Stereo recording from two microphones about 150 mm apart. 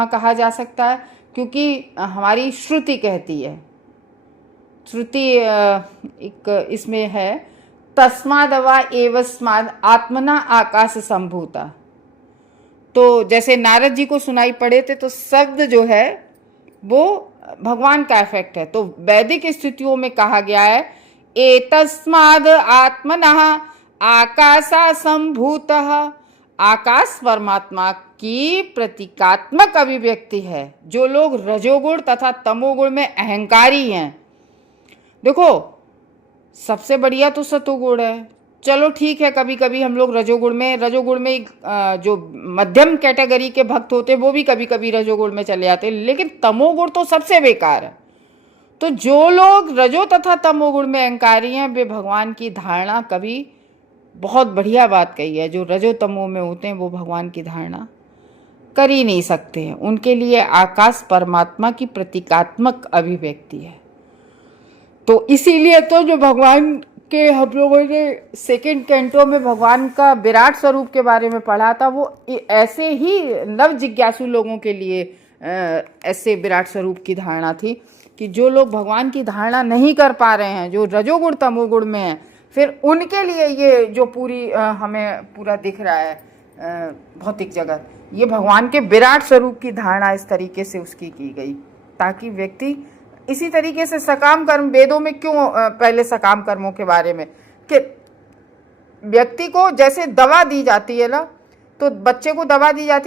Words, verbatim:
कहा जा सकता है, क्योंकि हमारी श्रुति कहती है, श्रुति एक इसमें है, तस्मादवा एवस्माद आत्मना आकाश संभूता। तो जैसे नारद जी को सुनाई पड़े थे, तो शब्द जो है वो भगवान का इफेक्ट है। तो वैदिक स्थितियों में कहा गया है एतस्माद आत्मनः आकाशा संभूतः। आकाश परमात्मा की प्रतीकात्मक अभिव्यक्ति है। जो लोग रजोगुण तथा तमोगुण में अहंकारी हैं, देखो सबसे बढ़िया तो सतोगुण है, चलो ठीक है, कभी कभी हम लोग रजोगुण में रजोगुण में जो मध्यम कैटेगरी के भक्त होते हैं वो भी कभी कभी रजोगुण में चले जाते हैं, लेकिन तमोगुण तो सबसे बेकार है। तो जो लोग रजो तथा तमोगुण में अहंकारी हैं, वे भगवान की धारणा कभी, बहुत बढ़िया बात कही है, जो रजो तमो में होते हैं वो भगवान की धारणा कर ही नहीं सकते हैं। उनके लिए आकाश परमात्मा की प्रतीकात्मक अभिव्यक्ति है। तो इसीलिए तो जो भगवान के हम लोगों ने सेकेंड कैंटो में भगवान का विराट स्वरूप के बारे में पढ़ा था, वो ऐसे ही नव जिज्ञासु लोगों के लिए ऐसे विराट स्वरूप की धारणा थी कि जो लोग भगवान की धारणा नहीं कर पा रहे हैं, जो रजोगुण तमोगुण में हैं, फिर उनके लिए ये जो पूरी हमें पूरा दिख रहा है भौतिक जगत, ये भगवान के विराट स्वरूप की धारणा इस तरीके से उसकी की गई, ताकि व्यक्ति इसी तरीके से सकाम कर्म, वेदों में क्यों पहले सकाम कर्मों के बारे में, कि व्यक्ति को जैसे दवा दी जाती है ना, तो बच्चे को दवा दी जाती है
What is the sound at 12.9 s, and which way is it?
A woman's voice, 45° right (ahead or behind).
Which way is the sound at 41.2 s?
45° right (ahead or behind).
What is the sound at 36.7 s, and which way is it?
Speech, 45° right (ahead or behind).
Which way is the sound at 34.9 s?
45° right (ahead or behind).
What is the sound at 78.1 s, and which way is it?
A woman's voice, 45° right (ahead or behind).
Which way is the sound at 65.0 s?
45° right (ahead or behind).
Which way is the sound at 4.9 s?
40° right (ahead or behind).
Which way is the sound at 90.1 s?
15° right (ahead or behind).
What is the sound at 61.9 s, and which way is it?
A woman's voice, 40° right (ahead or behind).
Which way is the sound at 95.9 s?
10° left (ahead or behind).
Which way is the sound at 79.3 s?
20° right (ahead or behind).